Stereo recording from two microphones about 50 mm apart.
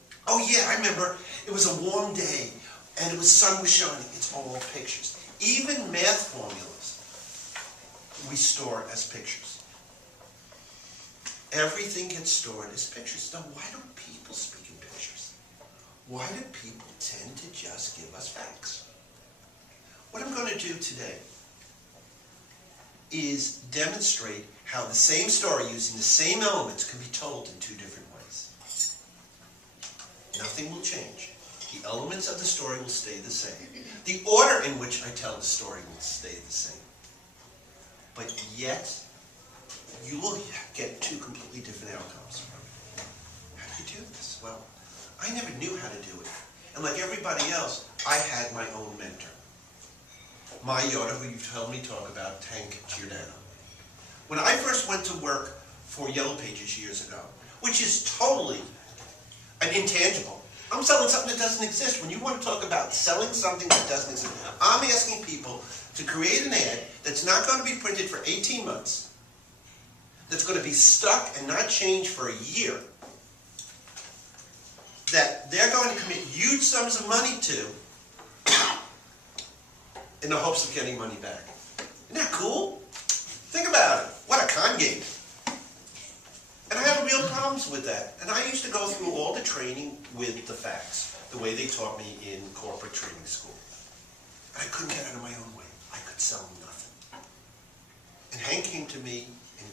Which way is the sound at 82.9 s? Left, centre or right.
Centre.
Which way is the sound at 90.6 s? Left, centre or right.
Centre.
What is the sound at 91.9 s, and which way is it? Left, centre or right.
A man's voice, centre.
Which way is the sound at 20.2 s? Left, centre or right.
Centre.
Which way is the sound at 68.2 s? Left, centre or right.
Centre.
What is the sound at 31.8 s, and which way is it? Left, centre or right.
Speech, centre.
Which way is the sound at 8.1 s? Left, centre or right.
Centre.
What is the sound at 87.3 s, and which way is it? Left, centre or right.
Speech, centre.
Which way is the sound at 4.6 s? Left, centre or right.
Centre.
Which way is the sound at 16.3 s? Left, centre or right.
Centre.